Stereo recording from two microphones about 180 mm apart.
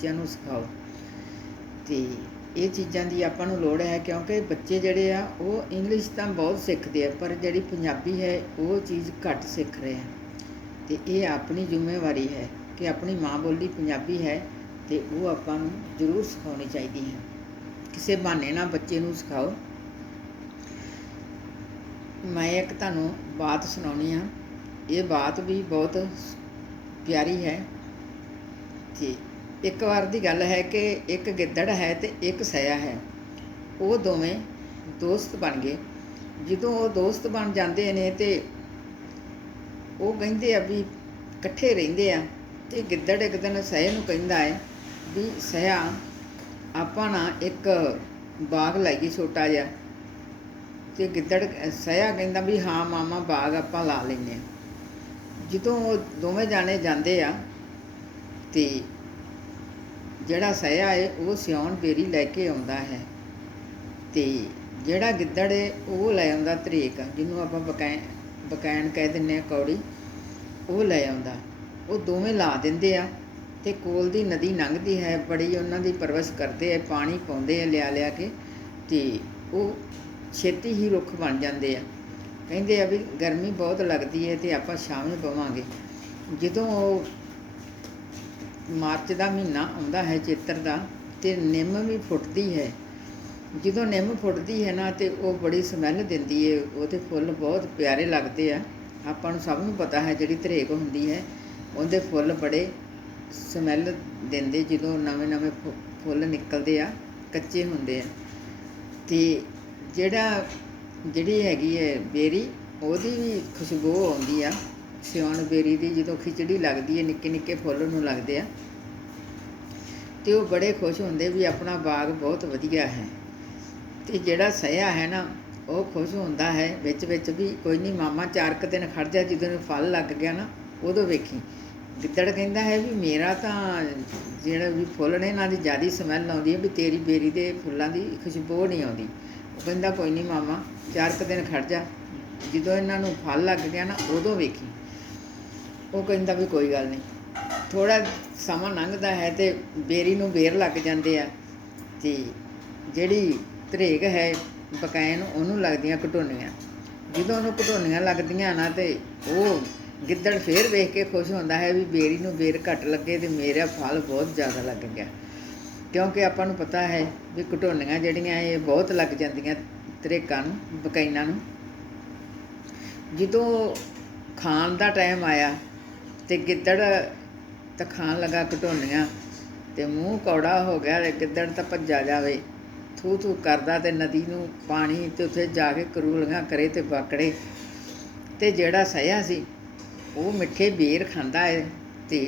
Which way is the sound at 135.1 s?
5° right (ahead or behind).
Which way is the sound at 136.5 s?
50° left (ahead or behind).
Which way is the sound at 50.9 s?
5° right (ahead or behind).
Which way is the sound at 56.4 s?
5° right (ahead or behind).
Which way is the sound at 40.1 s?
5° right (ahead or behind).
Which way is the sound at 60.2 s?
5° right (ahead or behind).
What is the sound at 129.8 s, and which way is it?
Speech, 10° right (ahead or behind).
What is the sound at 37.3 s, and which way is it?
A woman's voice, 5° right (ahead or behind).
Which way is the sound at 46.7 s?
10° right (ahead or behind).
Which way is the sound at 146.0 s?
5° right (ahead or behind).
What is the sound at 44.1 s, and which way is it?
Speech, 5° right (ahead or behind).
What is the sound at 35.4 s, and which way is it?
A woman's voice, centre (ahead or behind).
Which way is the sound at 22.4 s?
5° right (ahead or behind).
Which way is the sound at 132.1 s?
Centre (ahead or behind).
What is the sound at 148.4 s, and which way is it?
A woman's voice, 10° right (ahead or behind).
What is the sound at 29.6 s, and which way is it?
A woman's voice, 5° right (ahead or behind).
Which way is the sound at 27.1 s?
Centre (ahead or behind).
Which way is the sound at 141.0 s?
5° right (ahead or behind).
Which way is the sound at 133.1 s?
10° right (ahead or behind).